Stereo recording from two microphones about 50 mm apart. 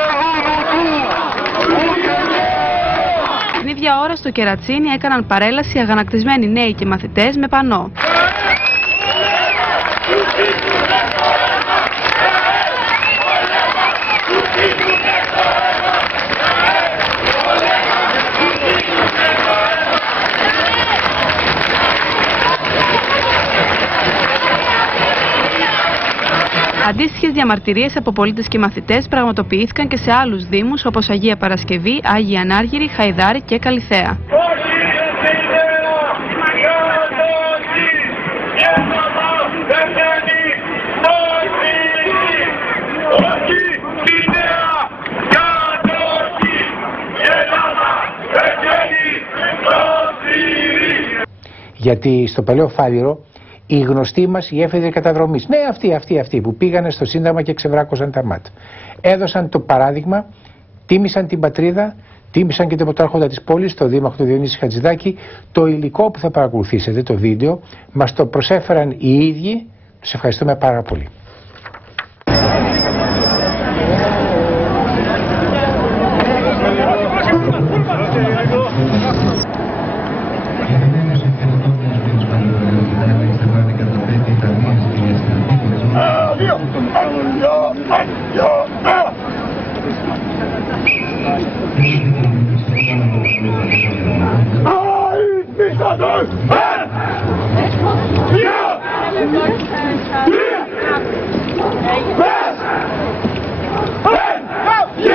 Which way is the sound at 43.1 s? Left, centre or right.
Left.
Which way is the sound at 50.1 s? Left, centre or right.
Left.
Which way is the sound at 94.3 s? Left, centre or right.
Left.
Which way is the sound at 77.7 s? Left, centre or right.
Left.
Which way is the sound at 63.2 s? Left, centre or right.
Left.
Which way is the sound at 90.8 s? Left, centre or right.
Left.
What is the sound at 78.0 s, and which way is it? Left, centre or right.
Hubbub, left.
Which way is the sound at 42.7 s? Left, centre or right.
Left.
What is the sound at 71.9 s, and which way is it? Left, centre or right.
Chatter, left.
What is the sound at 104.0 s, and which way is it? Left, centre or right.
Battle cry, left.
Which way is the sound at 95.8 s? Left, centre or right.
Left.